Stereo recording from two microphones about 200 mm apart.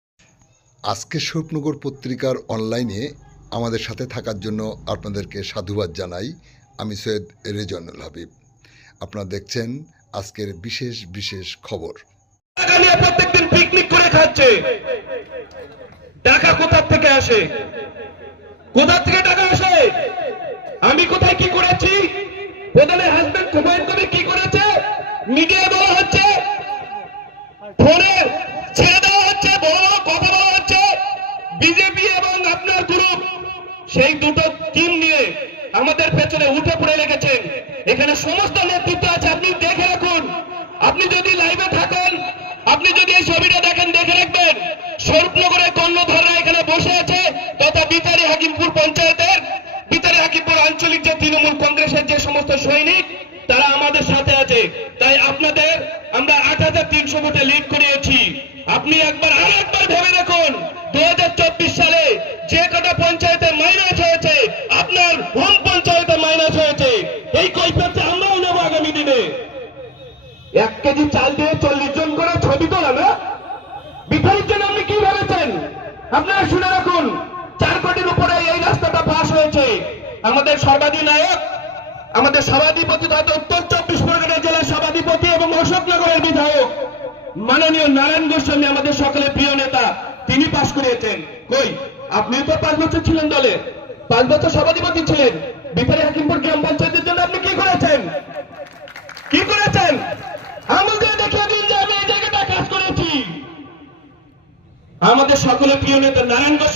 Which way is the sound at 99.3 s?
10° right (ahead or behind).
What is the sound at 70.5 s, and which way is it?
Music, 25° right (ahead or behind).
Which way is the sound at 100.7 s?
15° right (ahead or behind).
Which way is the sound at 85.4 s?
15° left (ahead or behind).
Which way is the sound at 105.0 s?
25° right (ahead or behind).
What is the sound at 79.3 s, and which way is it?
Speech, 25° left (ahead or behind).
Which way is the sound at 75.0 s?
Centre (ahead or behind).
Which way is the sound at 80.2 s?
10° left (ahead or behind).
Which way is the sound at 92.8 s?
30° left (ahead or behind).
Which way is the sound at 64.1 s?
50° right (ahead or behind).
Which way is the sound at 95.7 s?
20° left (ahead or behind).